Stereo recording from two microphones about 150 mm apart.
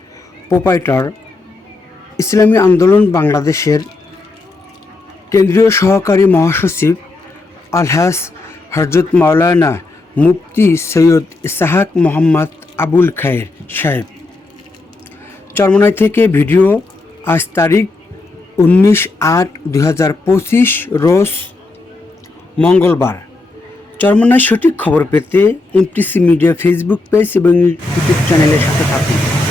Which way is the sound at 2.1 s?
20° left (ahead or behind).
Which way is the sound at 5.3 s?
20° left (ahead or behind).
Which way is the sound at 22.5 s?
10° left (ahead or behind).